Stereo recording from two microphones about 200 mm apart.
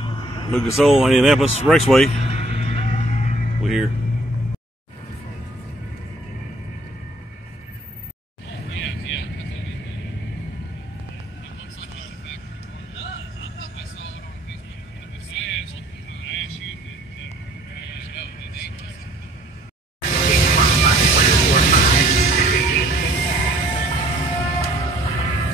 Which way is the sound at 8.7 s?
65° left (ahead or behind).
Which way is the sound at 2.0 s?
30° left (ahead or behind).